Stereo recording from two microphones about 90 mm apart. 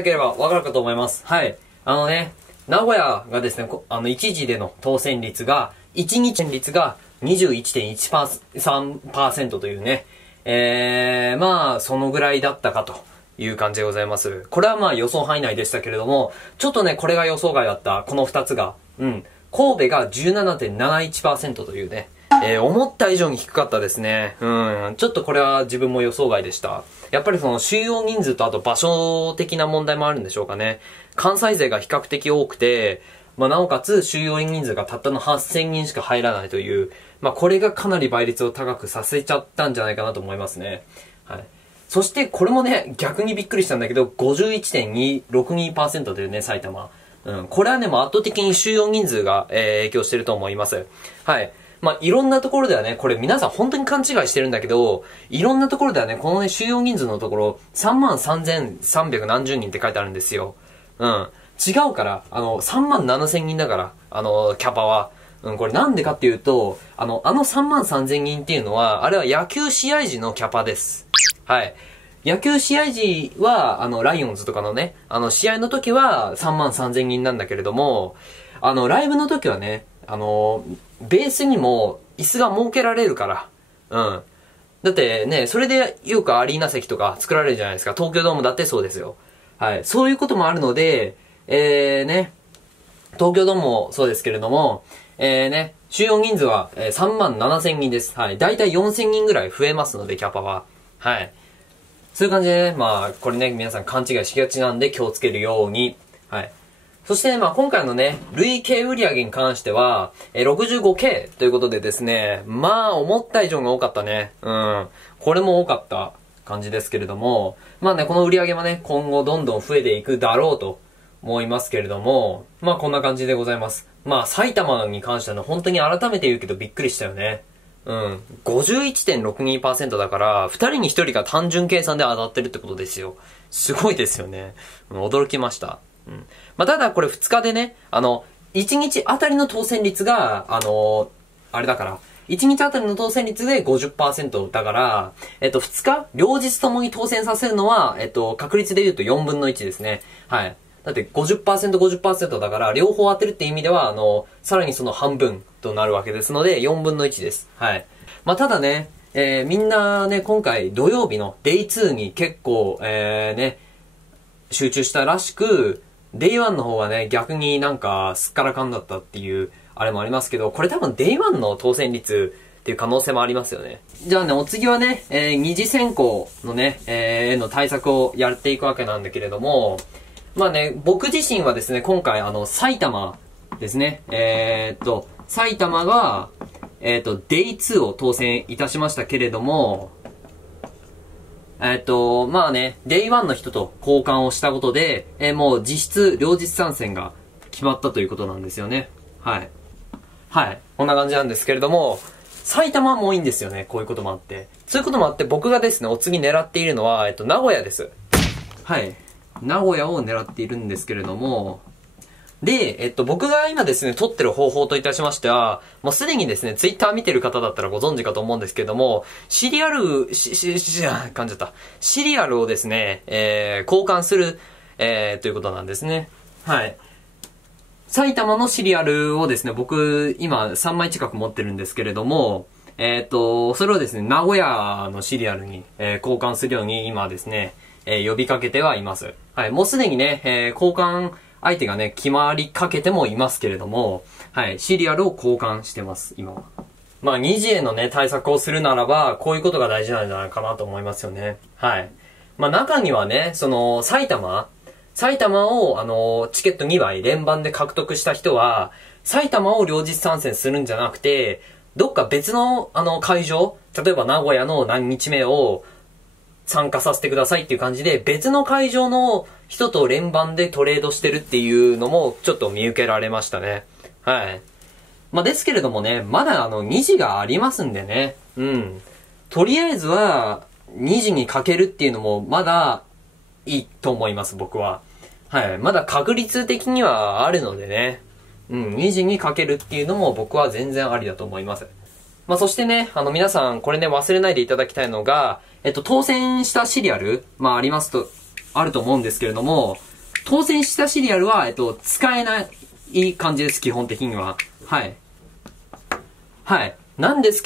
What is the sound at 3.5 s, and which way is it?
Speech, centre (ahead or behind).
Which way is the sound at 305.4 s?
20° left (ahead or behind).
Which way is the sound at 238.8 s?
Centre (ahead or behind).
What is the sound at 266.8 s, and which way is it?
Speech, 20° right (ahead or behind).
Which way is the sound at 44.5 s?
25° left (ahead or behind).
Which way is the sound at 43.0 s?
20° left (ahead or behind).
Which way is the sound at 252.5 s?
30° left (ahead or behind).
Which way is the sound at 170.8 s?
5° right (ahead or behind).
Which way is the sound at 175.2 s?
25° left (ahead or behind).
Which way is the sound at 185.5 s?
35° left (ahead or behind).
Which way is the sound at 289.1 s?
25° left (ahead or behind).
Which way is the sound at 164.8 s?
25° left (ahead or behind).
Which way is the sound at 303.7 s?
20° left (ahead or behind).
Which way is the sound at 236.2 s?
30° left (ahead or behind).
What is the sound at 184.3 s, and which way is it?
Speech, 50° left (ahead or behind).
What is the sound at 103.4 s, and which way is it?
Speech, 10° right (ahead or behind).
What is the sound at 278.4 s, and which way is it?
Speech, 15° right (ahead or behind).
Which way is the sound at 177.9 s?
20° left (ahead or behind).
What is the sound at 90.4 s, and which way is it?
Speech, 10° right (ahead or behind).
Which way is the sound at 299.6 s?
10° left (ahead or behind).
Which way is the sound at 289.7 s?
Centre (ahead or behind).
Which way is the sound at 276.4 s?
5° left (ahead or behind).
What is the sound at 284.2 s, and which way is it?
Speech, 25° left (ahead or behind).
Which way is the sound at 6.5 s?
15° right (ahead or behind).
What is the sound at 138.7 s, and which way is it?
Speech, 20° left (ahead or behind).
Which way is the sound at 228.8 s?
Centre (ahead or behind).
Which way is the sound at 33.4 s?
5° left (ahead or behind).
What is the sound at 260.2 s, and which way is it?
Speech, 10° right (ahead or behind).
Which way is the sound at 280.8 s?
10° right (ahead or behind).